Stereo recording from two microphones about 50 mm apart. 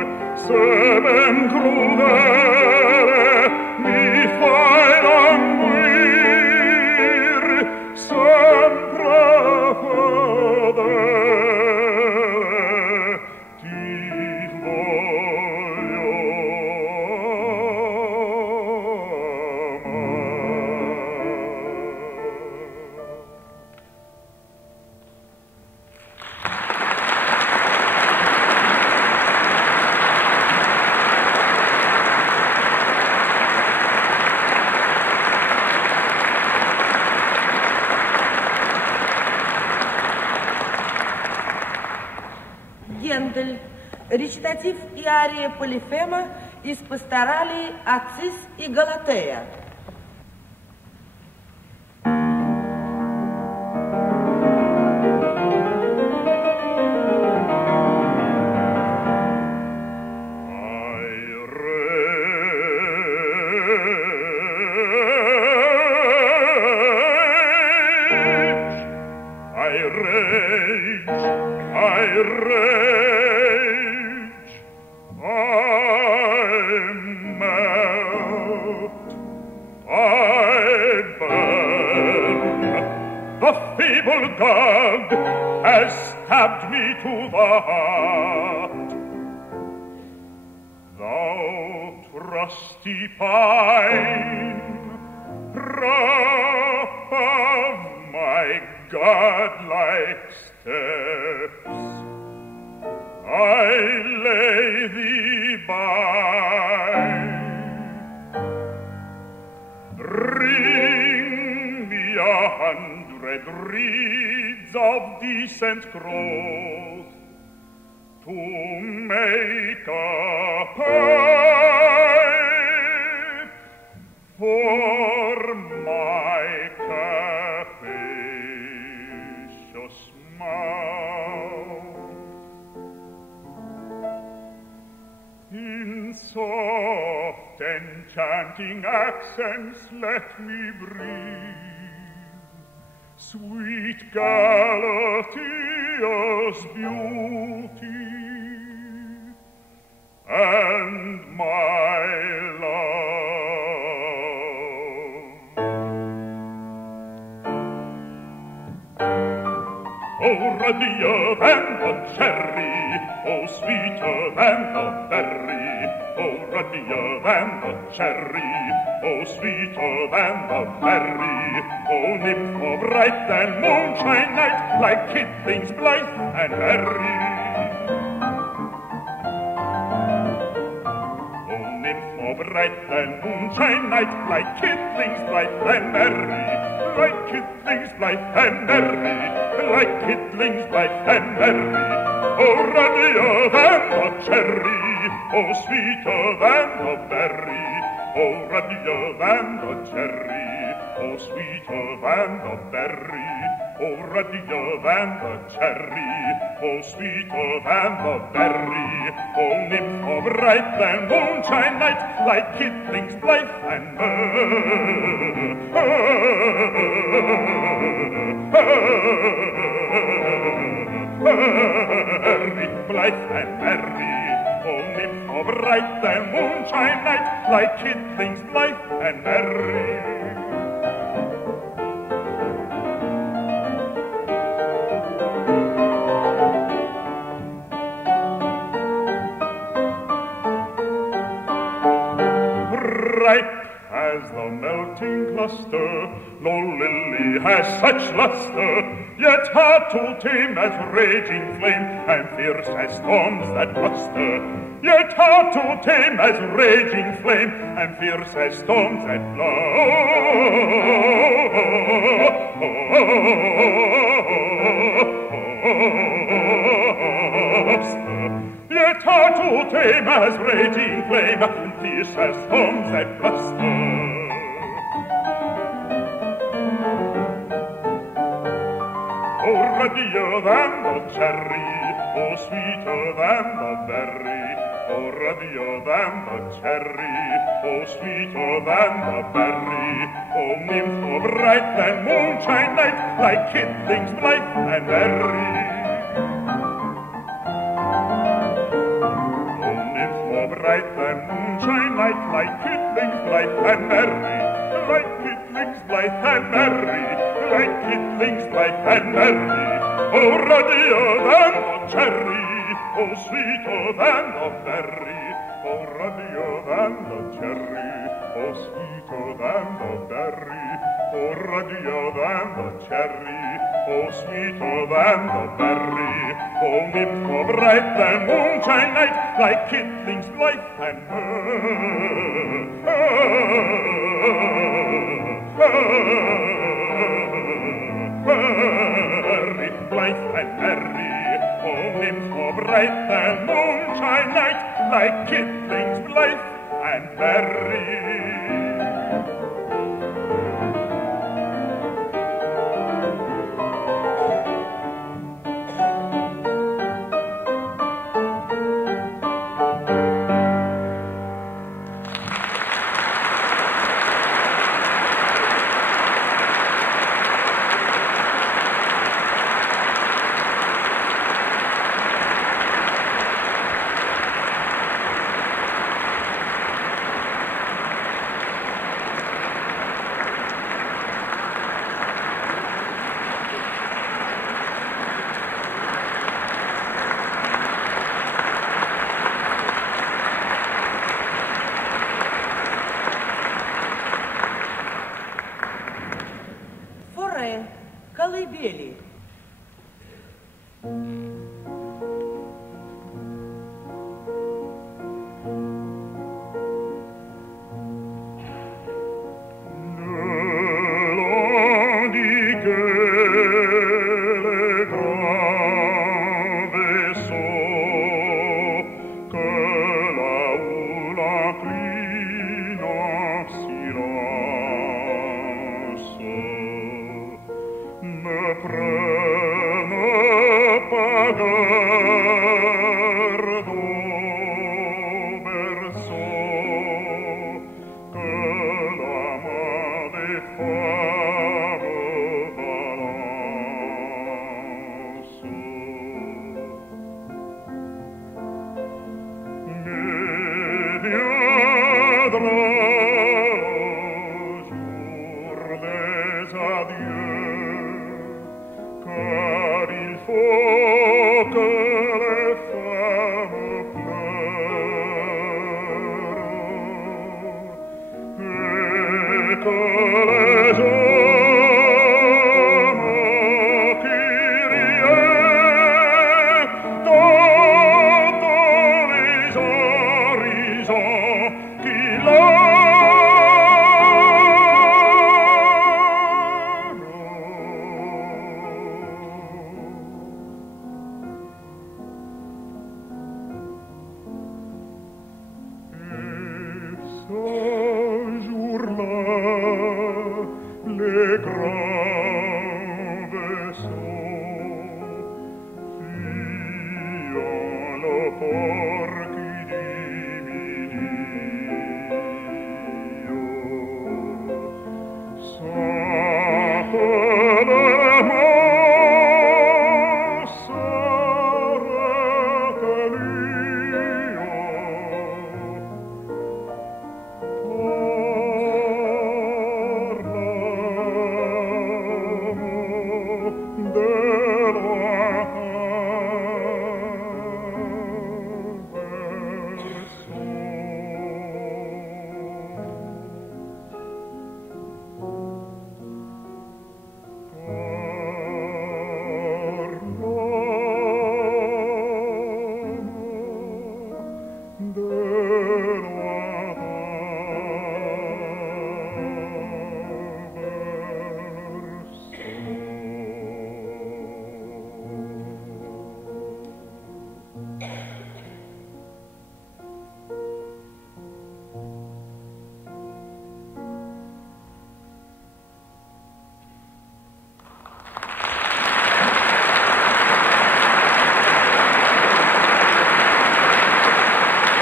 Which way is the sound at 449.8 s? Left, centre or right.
Left.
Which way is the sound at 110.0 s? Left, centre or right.
Left.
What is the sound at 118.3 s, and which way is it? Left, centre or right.
Music, left.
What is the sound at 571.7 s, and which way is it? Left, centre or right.
Music, left.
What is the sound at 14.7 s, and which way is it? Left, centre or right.
Music, left.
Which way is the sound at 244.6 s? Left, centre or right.
Left.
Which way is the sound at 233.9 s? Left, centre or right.
Left.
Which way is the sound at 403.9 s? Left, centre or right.
Left.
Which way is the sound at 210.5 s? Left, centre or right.
Left.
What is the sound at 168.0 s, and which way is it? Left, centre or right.
Speech, left.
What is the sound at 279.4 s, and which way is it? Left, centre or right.
Music, left.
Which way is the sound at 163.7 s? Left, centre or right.
Left.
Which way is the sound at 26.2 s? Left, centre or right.
Left.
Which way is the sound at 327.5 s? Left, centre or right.
Left.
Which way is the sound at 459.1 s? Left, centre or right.
Left.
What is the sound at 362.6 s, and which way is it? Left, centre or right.
Applause, left.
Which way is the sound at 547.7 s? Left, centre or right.
Left.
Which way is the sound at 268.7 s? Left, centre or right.
Left.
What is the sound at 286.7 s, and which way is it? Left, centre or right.
Music, left.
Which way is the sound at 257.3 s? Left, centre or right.
Left.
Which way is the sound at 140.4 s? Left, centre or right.
Left.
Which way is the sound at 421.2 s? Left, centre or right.
Left.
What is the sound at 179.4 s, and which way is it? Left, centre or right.
Music, left.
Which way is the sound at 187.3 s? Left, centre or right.
Left.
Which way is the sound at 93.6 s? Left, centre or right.
Left.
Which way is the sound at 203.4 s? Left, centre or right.
Left.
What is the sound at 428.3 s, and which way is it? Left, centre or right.
Music, left.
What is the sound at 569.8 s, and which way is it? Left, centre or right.
Music, left.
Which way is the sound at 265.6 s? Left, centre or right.
Left.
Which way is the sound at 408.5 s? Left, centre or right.
Left.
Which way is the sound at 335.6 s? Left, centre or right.
Left.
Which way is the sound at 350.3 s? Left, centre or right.
Left.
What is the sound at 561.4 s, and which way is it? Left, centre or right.
Music, left.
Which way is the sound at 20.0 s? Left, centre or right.
Left.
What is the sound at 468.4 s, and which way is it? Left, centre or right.
Music, left.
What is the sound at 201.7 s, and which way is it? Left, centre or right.
Music, left.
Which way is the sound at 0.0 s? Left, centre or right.
Left.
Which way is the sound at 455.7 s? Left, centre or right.
Left.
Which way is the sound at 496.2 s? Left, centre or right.
Left.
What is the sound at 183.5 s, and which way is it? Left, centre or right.
Speech, left.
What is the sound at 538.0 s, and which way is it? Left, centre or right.
Music, left.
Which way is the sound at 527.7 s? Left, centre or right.
Left.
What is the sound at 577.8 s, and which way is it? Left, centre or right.
Applause, left.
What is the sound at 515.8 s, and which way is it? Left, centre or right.
Music, left.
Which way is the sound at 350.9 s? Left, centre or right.
Left.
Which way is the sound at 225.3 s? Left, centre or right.
Left.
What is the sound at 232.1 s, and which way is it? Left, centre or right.
Music, left.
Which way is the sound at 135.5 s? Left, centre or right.
Left.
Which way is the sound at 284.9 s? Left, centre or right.
Left.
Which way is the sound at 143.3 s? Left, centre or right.
Left.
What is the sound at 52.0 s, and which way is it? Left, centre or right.
Music, left.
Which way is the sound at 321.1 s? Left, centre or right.
Left.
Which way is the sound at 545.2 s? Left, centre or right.
Left.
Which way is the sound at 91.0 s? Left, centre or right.
Left.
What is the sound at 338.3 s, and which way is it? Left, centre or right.
Music, left.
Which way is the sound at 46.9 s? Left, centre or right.
Left.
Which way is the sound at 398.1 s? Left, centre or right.
Left.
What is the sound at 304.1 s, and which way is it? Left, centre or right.
Music, left.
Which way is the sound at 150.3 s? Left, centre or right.
Left.